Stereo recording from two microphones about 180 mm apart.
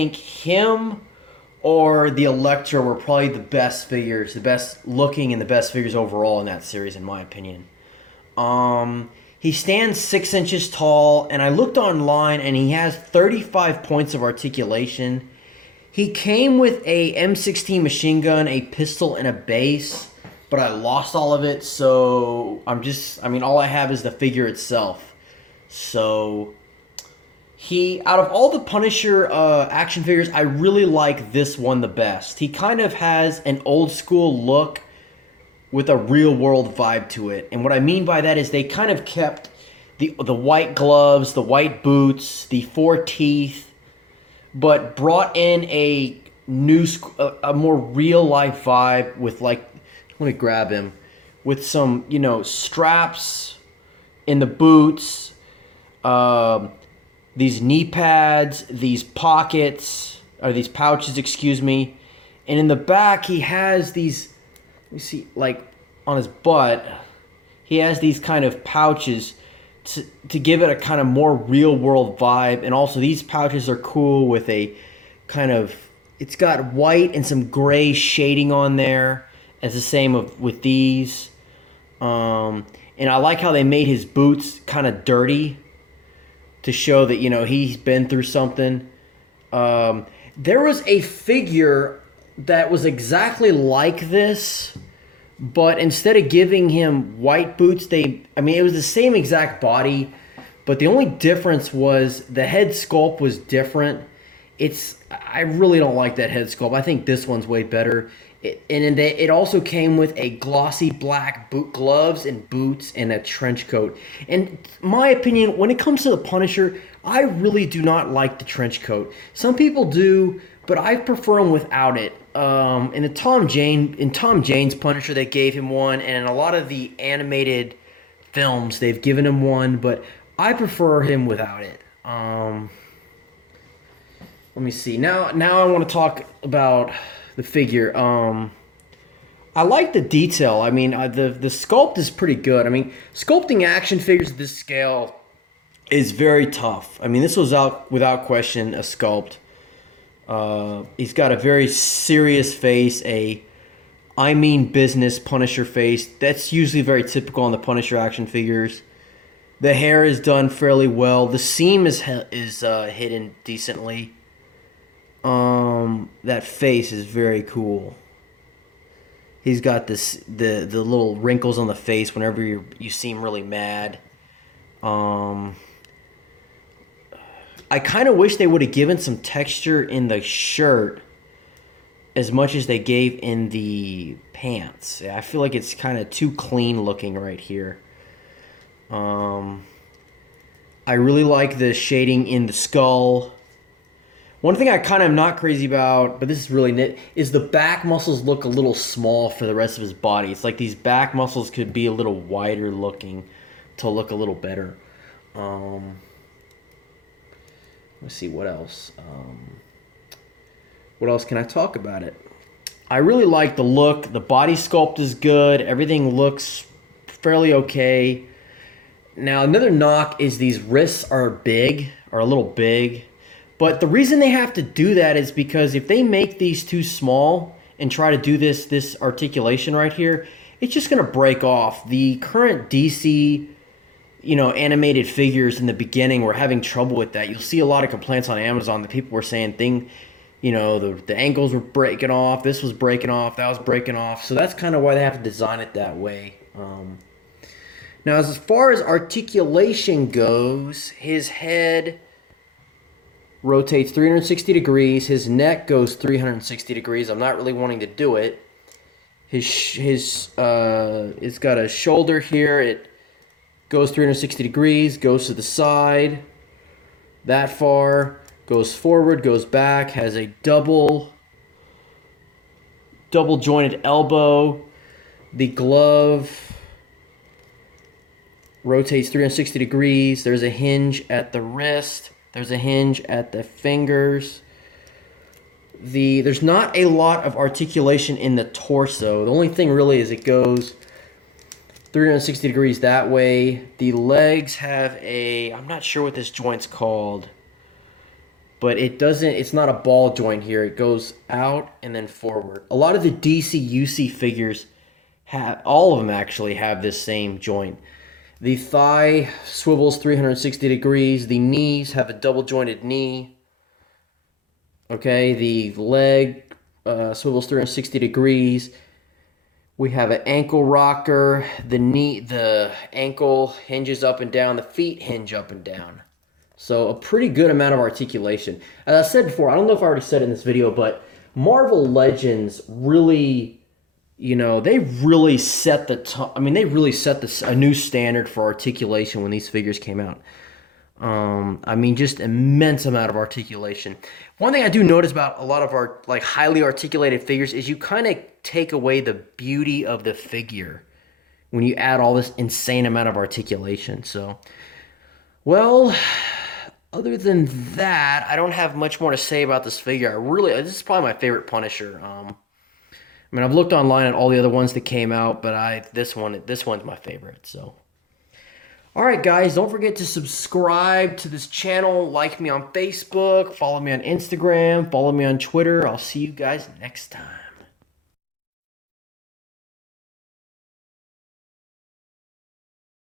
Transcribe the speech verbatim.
think him or the Electro were probably the best figures, the best looking and the best figures overall in that series, in my opinion. Um, he stands six inches tall, and I looked online, and he has thirty-five points of articulation. He came with a M sixteen machine gun, a pistol, and a base, but I lost all of it, so I'm just, I mean, all I have is the figure itself. So he, out of all the Punisher uh, action figures, I really like this one the best. He kind of has an old school look with a real world vibe to it. And what I mean by that is they kind of kept the the white gloves, the white boots, the four teeth, but brought in a new, a, a more real life vibe with, like, let me grab him, with some, you know, straps in the boots, um, these knee pads, these pockets, or these pouches, excuse me. And in the back, he has these, let me see, like on his butt, he has these kind of pouches to, to give it a kind of more real world vibe. And also these pouches are cool with a kind of, it's got white and some gray shading on there, as the same of, with these. Um, and I like how they made his boots kind of dirty, to show that, you know, he's been through something. Um, there was a figure that was exactly like this, but instead of giving him white boots, they, I mean, it was the same exact body, but the only difference was the head sculpt was different. It's, I really don't like that head sculpt. I think this one's way better. It, and it also came with a glossy black boot gloves and boots and a trench coat. And my opinion, when it comes to the Punisher, I really do not like the trench coat. Some people do, but I prefer him without it. Um, in the Tom Jane, in Tom Jane's Punisher, they gave him one, and in a lot of the animated films, they've given him one, but I prefer him without it. Um, let me see. Now, now I want to talk about the figure. Um, I like the detail. I mean, uh, the the sculpt is pretty good. I mean, sculpting action figures at this scale is very tough. I mean, this was out without question a sculpt. Uh, he's got a very serious face, a I mean business Punisher face. That's usually very typical on the Punisher action figures. The hair is done fairly well. The seam is is uh, hidden decently. Um, that face is very cool. He's got this the the little wrinkles on the face whenever you you seem really mad. Um, I kind of wish they would have given some texture in the shirt as much as they gave in the pants. I feel like it's kind of too clean looking right here. Um, I really like the shading in the skull. One thing I kind of am not crazy about, but this is really nit, is the back muscles look a little small for the rest of his body. It's like these back muscles could be a little wider looking to look a little better. Um, let's see, what else? Um, what else can I talk about it? I really like the look. The body sculpt is good. Everything looks fairly okay. Now, another knock is these wrists are big, are a little big. But the reason they have to do that is because if they make these too small and try to do this this articulation right here, it's just going to break off. The current D C, you know, animated figures in the beginning were having trouble with that. You'll see a lot of complaints on Amazon that people were saying thing, you know, the the ankles were breaking off, this was breaking off, that was breaking off. So that's kind of why they have to design it that way. Um, now, as far as articulation goes, his head rotates three hundred sixty degrees. His neck goes three hundred sixty degrees. I'm not really wanting to do it. His his uh, it's got a shoulder here. It goes three hundred sixty degrees, goes to the side, that far, goes forward, goes back, has a double double jointed elbow. The glove rotates three hundred sixty degrees. There's a hinge at the wrist. There's a hinge at the fingers. The there's not a lot of articulation in the torso. The only thing really is it goes three hundred sixty degrees that way. The legs have a, I'm not sure what this joint's called, but it doesn't, it's not a ball joint here. It goes out and then forward. A lot of the D C U C figures have, all of them actually have this same joint. The thigh swivels three hundred sixty degrees. The knees have a double jointed knee. Okay, the leg uh, swivels three hundred sixty degrees. We have an ankle rocker. The knee, the ankle hinges up and down. The feet hinge up and down. So a pretty good amount of articulation. As I said before, I don't know if I already said it in this video, but Marvel Legends really, you know, they really set the t I mean, they really set this a new standard for articulation when these figures came out. Um, I mean, just immense amount of articulation. One thing I do notice about a lot of our like highly articulated figures is you kind of take away the beauty of the figure when you add all this insane amount of articulation. So, well, other than that, I don't have much more to say about this figure. I really, this is probably my favorite Punisher. Um, I mean, I've looked online at all the other ones that came out, but I this one this one's my favorite. So, all right, guys, don't forget to subscribe to this channel, like me on Facebook, follow me on Instagram, follow me on Twitter. I'll see you guys next time.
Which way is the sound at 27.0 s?
30° left (ahead or behind).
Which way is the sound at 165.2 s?
50° left (ahead or behind).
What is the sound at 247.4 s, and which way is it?
Speech, 60° left (ahead or behind).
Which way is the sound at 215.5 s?
40° left (ahead or behind).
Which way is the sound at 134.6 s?
60° left (ahead or behind).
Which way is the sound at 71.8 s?
35° left (ahead or behind).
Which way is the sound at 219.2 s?
55° left (ahead or behind).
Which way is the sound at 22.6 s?
35° left (ahead or behind).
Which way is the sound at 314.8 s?
60° left (ahead or behind).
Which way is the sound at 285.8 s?
60° left (ahead or behind).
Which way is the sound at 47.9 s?
35° left (ahead or behind).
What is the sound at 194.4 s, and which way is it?
Speech, 40° left (ahead or behind).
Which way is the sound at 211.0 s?
60° left (ahead or behind).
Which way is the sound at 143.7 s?
60° left (ahead or behind).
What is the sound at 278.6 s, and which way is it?
Speech, 55° left (ahead or behind).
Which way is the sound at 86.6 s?
45° left (ahead or behind).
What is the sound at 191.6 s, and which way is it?
Speech, 45° left (ahead or behind).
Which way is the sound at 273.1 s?
35° left (ahead or behind).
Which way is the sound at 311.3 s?
60° left (ahead or behind).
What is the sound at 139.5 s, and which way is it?
Speech, 35° left (ahead or behind).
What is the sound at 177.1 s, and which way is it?
Speech, 45° left (ahead or behind).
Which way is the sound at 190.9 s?
45° left (ahead or behind).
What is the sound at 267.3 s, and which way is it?
Speech, 60° left (ahead or behind).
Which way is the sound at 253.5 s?
55° left (ahead or behind).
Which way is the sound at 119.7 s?
60° left (ahead or behind).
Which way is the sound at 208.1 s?
65° left (ahead or behind).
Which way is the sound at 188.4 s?
45° left (ahead or behind).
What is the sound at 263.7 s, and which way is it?
Speech, 60° left (ahead or behind).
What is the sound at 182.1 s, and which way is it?
Speech, 40° left (ahead or behind).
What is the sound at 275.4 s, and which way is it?
Speech, 60° left (ahead or behind).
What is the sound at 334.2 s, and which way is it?
Speech, 55° left (ahead or behind).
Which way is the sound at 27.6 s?
30° left (ahead or behind).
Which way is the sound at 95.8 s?
55° left (ahead or behind).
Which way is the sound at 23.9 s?
40° left (ahead or behind).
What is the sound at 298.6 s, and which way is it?
Speech, 45° left (ahead or behind).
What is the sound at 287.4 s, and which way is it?
Speech, 40° left (ahead or behind).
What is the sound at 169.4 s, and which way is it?
Speech, 45° left (ahead or behind).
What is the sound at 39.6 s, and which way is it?
Speech, 35° left (ahead or behind).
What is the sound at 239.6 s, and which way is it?
Speech, 45° left (ahead or behind).